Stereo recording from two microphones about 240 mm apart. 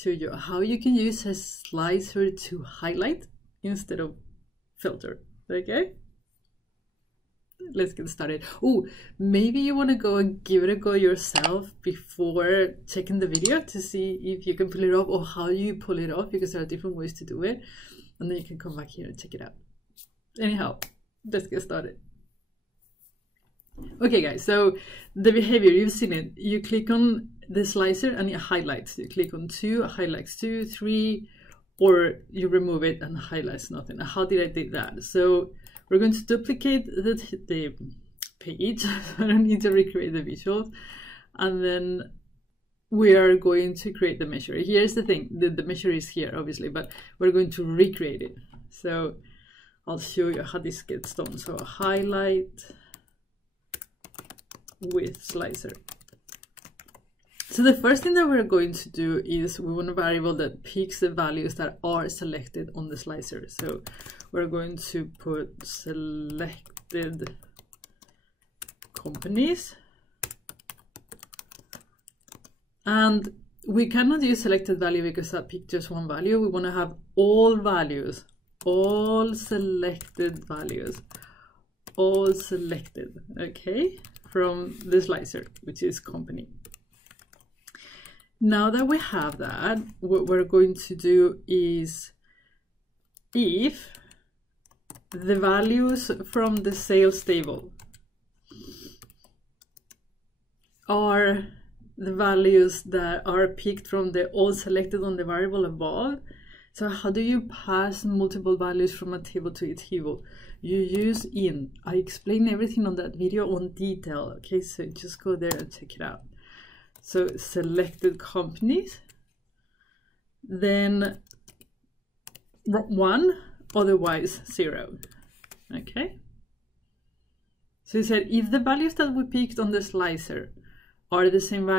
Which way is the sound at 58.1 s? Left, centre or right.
Centre.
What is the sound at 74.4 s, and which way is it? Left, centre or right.
Speech, centre.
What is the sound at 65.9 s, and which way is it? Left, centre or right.
Typing, centre.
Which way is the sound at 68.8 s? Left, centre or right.
Centre.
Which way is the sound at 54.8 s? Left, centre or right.
Centre.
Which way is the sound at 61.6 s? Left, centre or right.
Centre.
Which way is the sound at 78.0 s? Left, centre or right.
Centre.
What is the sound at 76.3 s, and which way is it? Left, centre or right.
Speech, centre.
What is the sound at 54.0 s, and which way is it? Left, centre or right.
Computer keyboard, centre.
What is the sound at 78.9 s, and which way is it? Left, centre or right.
Speech, centre.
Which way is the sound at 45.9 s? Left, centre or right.
Centre.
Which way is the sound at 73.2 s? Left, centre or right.
Centre.